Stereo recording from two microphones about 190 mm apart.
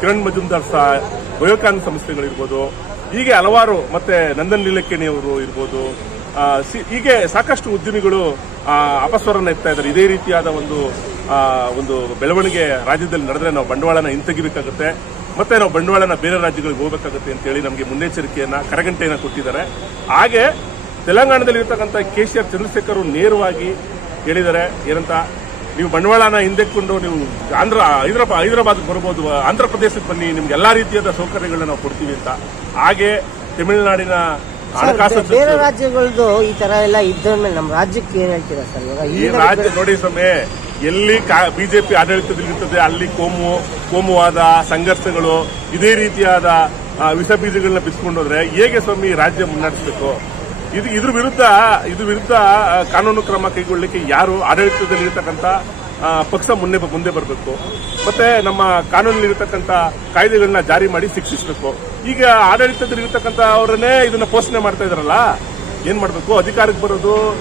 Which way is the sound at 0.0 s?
10° left (ahead or behind).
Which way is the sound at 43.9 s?
5° left (ahead or behind).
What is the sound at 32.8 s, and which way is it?
Speech, 5° left (ahead or behind).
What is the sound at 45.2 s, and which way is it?
Speech, 5° left (ahead or behind).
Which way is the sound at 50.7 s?
10° left (ahead or behind).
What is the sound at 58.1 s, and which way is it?
Speech, 10° left (ahead or behind).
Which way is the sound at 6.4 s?
5° left (ahead or behind).